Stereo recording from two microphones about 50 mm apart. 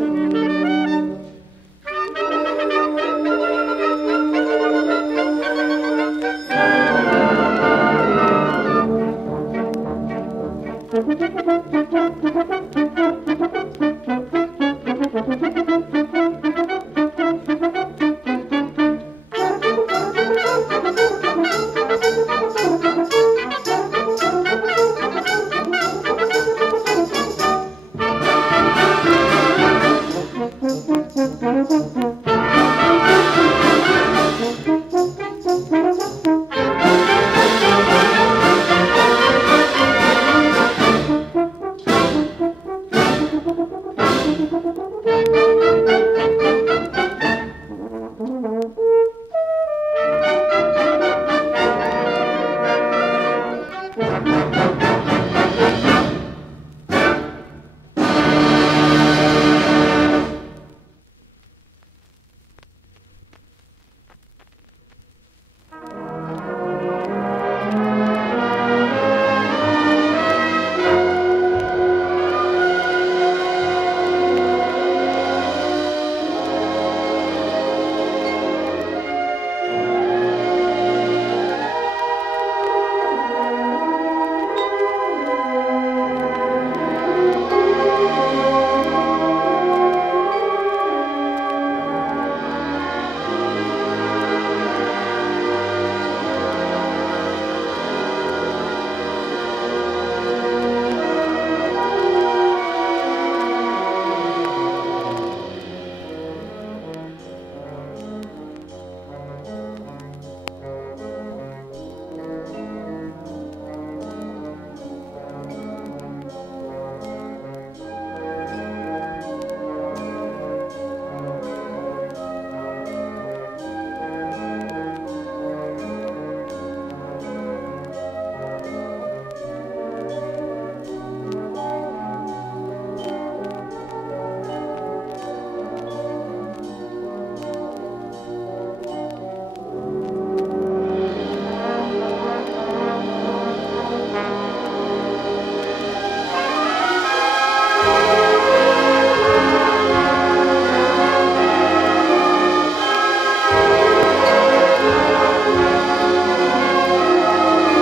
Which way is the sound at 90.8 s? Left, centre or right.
Right.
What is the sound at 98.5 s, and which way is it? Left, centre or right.
Music, centre.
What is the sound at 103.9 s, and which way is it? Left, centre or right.
Music, centre.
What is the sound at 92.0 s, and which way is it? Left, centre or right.
Music, centre.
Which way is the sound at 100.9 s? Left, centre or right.
Centre.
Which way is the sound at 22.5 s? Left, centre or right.
Centre.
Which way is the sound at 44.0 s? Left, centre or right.
Centre.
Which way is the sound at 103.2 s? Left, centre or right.
Centre.